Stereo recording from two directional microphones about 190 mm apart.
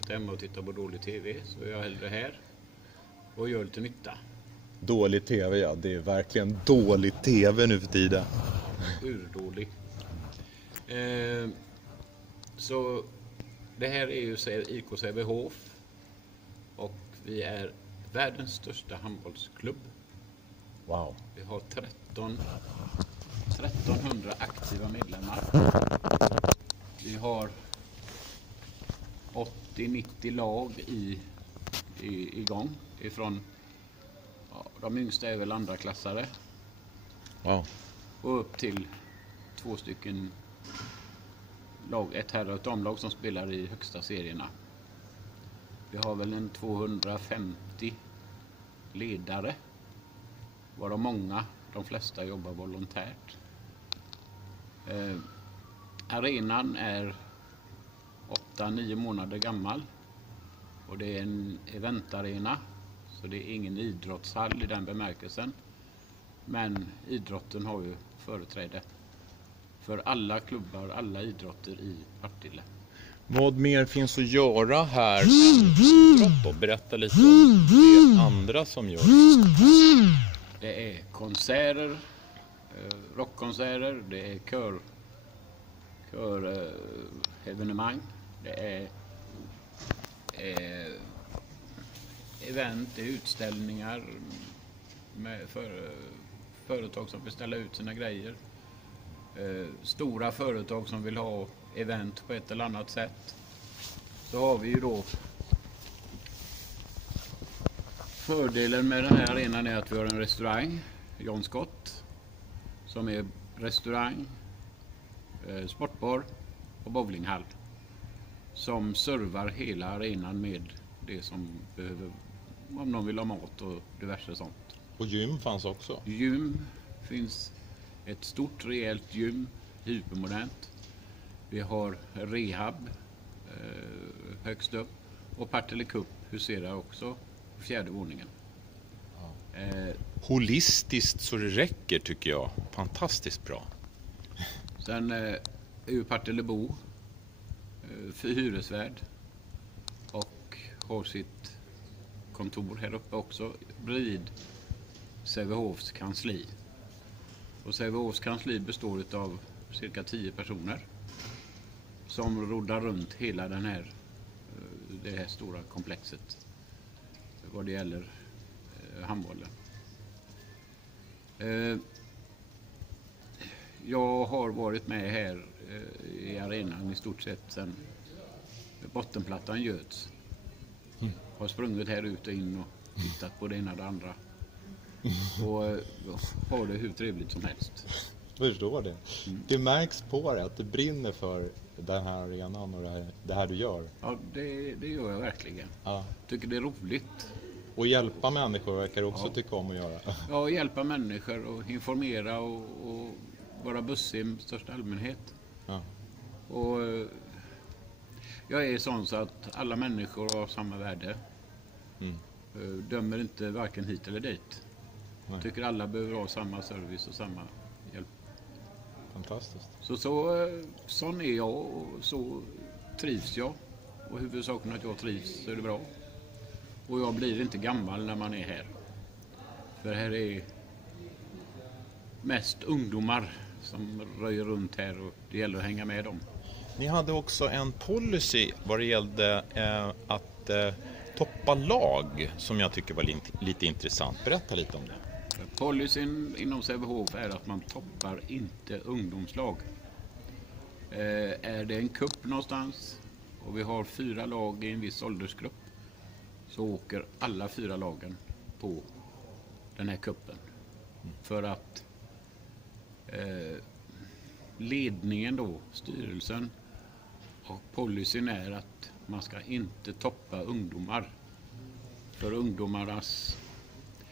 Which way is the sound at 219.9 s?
5° right (ahead or behind).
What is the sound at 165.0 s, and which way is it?
Speech, 5° right (ahead or behind).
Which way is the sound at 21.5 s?
10° left (ahead or behind).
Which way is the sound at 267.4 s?
Centre (ahead or behind).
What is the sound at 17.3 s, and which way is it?
Speech, 10° left (ahead or behind).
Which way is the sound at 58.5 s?
40° right (ahead or behind).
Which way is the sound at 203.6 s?
5° right (ahead or behind).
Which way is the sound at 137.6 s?
5° right (ahead or behind).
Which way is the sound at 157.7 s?
5° right (ahead or behind).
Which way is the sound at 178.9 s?
5° right (ahead or behind).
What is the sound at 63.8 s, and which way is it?
Speech, 35° right (ahead or behind).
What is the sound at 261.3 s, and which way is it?
Speech, centre (ahead or behind).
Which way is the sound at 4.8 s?
30° right (ahead or behind).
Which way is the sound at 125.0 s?
30° left (ahead or behind).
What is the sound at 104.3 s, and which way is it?
Speech, 25° right (ahead or behind).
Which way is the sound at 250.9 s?
Centre (ahead or behind).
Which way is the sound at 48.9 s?
40° right (ahead or behind).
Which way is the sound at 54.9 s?
35° right (ahead or behind).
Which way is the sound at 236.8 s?
20° left (ahead or behind).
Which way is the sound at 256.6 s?
Centre (ahead or behind).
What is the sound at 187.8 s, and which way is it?
Speech, 25° left (ahead or behind).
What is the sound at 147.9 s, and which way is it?
Speech, 5° right (ahead or behind).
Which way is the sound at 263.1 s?
Centre (ahead or behind).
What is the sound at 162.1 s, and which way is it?
Speech, 10° right (ahead or behind).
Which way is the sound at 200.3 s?
5° right (ahead or behind).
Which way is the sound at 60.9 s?
40° right (ahead or behind).